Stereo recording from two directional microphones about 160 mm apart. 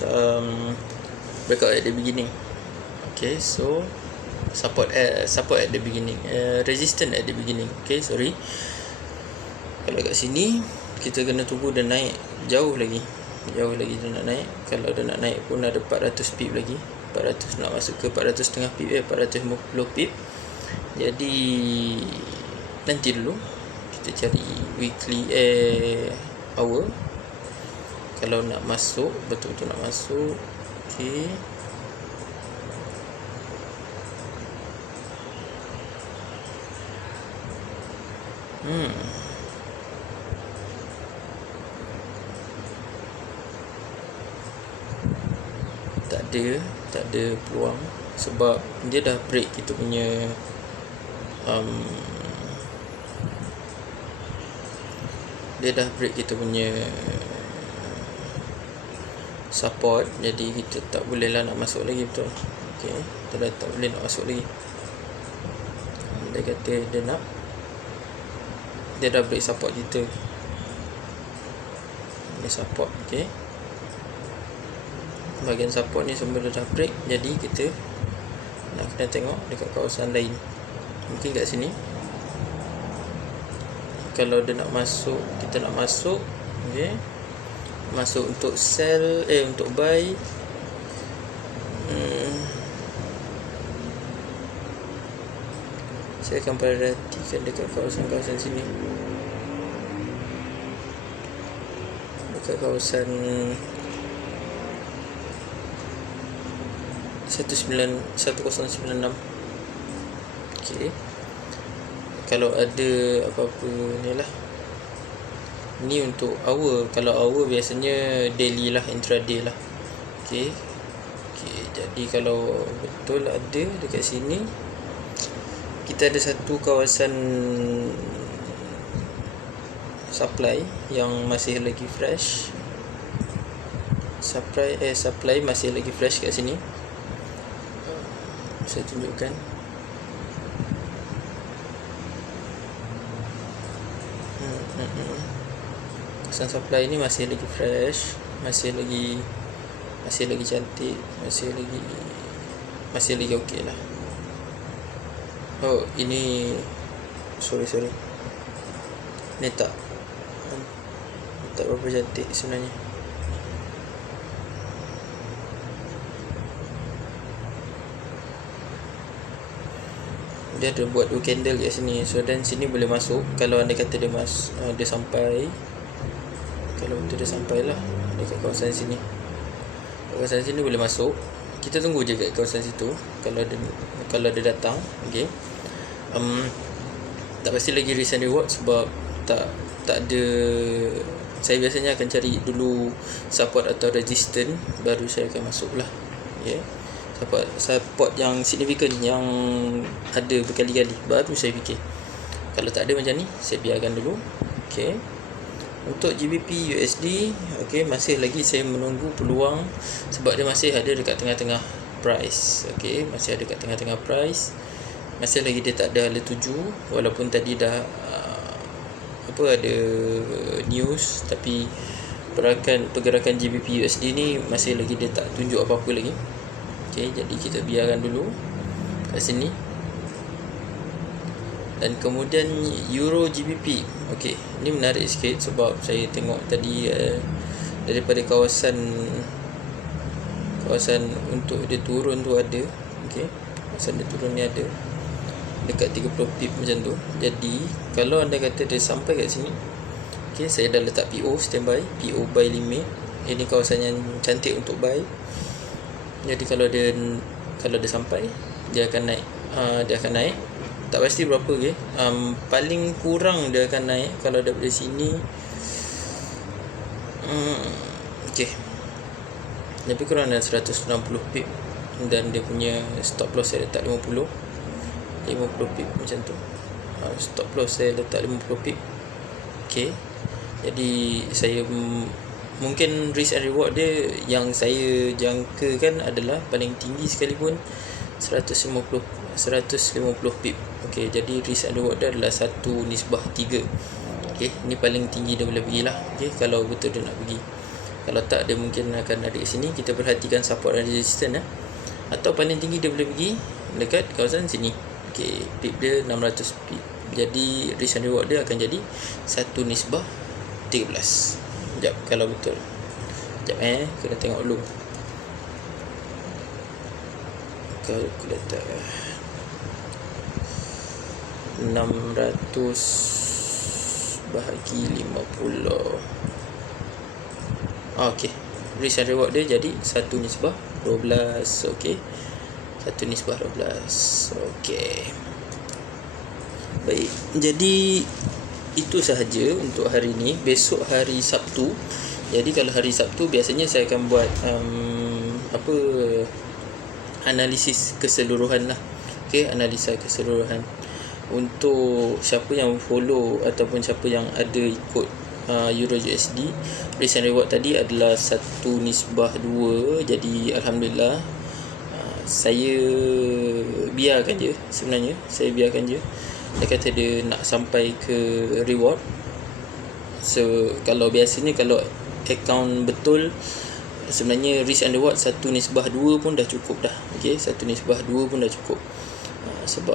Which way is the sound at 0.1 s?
70° right (ahead or behind).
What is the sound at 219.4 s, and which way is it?
A man's voice, 55° right (ahead or behind).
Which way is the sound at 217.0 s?
55° right (ahead or behind).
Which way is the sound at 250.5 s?
55° right (ahead or behind).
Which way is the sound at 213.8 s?
55° right (ahead or behind).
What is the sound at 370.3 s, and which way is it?
Speech, 45° right (ahead or behind).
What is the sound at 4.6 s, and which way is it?
Speech, 55° right (ahead or behind).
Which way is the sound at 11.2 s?
55° right (ahead or behind).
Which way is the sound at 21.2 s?
55° right (ahead or behind).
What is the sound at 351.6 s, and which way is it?
Speech, 55° right (ahead or behind).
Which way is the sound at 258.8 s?
55° right (ahead or behind).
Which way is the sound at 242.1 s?
55° right (ahead or behind).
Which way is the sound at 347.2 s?
55° right (ahead or behind).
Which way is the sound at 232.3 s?
55° right (ahead or behind).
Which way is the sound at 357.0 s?
55° right (ahead or behind).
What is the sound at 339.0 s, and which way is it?
Speech, 55° right (ahead or behind).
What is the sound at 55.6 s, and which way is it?
Speech, 60° right (ahead or behind).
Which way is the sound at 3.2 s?
55° right (ahead or behind).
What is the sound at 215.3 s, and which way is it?
A man's voice, 55° right (ahead or behind).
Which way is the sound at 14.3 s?
55° right (ahead or behind).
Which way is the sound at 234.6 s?
55° right (ahead or behind).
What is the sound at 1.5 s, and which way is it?
Speech, 55° right (ahead or behind).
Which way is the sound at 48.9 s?
60° right (ahead or behind).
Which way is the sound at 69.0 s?
55° right (ahead or behind).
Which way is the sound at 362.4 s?
50° right (ahead or behind).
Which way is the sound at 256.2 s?
55° right (ahead or behind).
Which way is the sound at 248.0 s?
55° right (ahead or behind).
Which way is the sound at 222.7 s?
55° right (ahead or behind).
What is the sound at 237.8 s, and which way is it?
Speech, 55° right (ahead or behind).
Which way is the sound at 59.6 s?
55° right (ahead or behind).